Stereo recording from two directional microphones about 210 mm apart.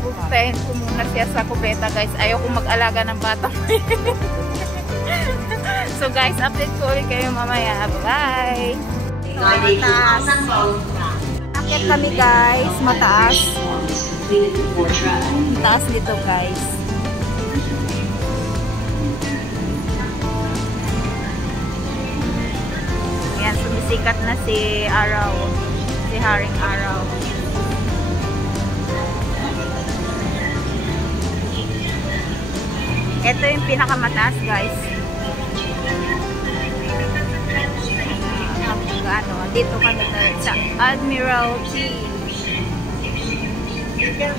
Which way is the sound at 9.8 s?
15° left (ahead or behind).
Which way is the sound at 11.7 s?
15° left (ahead or behind).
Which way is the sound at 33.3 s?
5° left (ahead or behind).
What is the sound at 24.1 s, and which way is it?
Speech, 5° left (ahead or behind).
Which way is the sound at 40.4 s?
Centre (ahead or behind).